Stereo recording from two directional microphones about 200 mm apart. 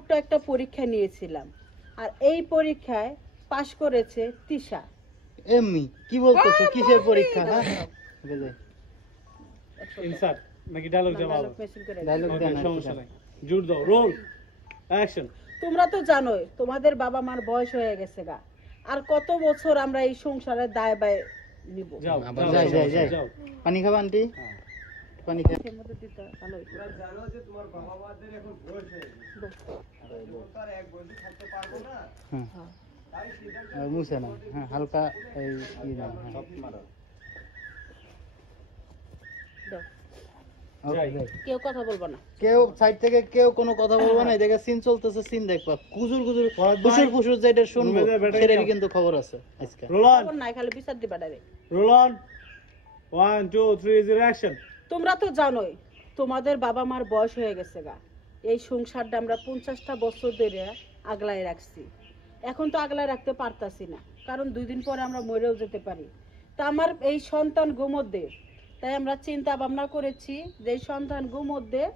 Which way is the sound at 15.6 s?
Centre (ahead or behind).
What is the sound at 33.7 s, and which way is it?
Speech, 45° left (ahead or behind).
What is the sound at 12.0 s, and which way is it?
A man's voice, 40° left (ahead or behind).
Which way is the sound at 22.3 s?
40° left (ahead or behind).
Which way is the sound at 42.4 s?
40° left (ahead or behind).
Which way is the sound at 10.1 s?
40° left (ahead or behind).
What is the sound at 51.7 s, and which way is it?
Speech, 40° left (ahead or behind).